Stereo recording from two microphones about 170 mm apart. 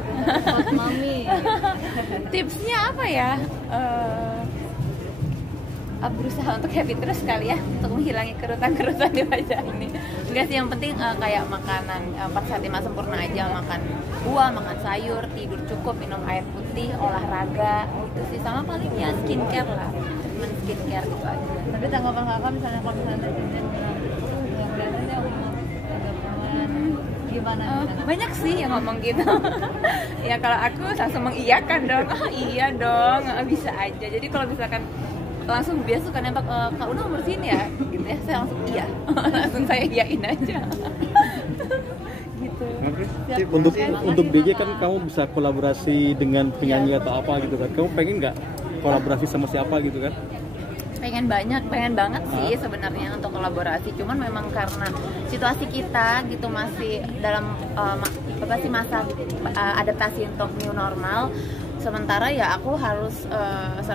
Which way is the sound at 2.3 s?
5° left (ahead or behind).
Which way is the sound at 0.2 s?
Centre (ahead or behind).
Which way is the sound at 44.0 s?
25° right (ahead or behind).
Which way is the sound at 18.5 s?
Centre (ahead or behind).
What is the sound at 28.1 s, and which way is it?
A woman's voice, centre (ahead or behind).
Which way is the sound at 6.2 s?
Centre (ahead or behind).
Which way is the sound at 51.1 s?
5° left (ahead or behind).